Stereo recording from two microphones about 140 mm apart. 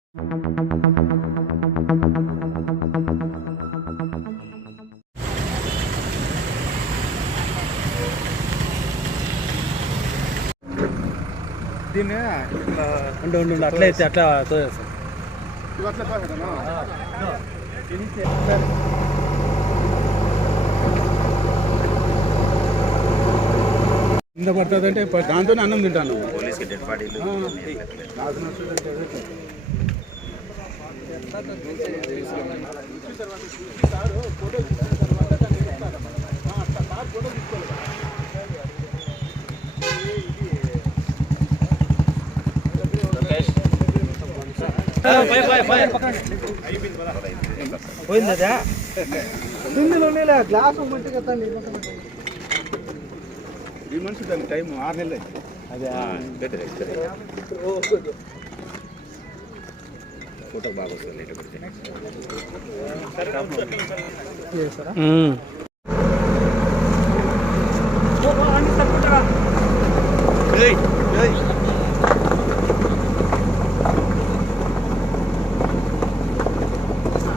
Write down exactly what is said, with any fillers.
దీన్ని ఉండు ఉండు అట్లయితే అట్లా తోసేస్తాం ఇవి అట్లా తోసేదనా ఇంత పడుతుంది అంటే దాంతోనే అన్నం తింటాను పోలీస్కి డెడ్ బాడీలు పోయిందా గ్లాసు మంచిగా ఈ మనిషి దానికి టైం ఆరు నెలలు అయింది అదే ఫోటో బాగా వస్తుంది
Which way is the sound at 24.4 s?
55° right (ahead or behind).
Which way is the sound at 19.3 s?
50° left (ahead or behind).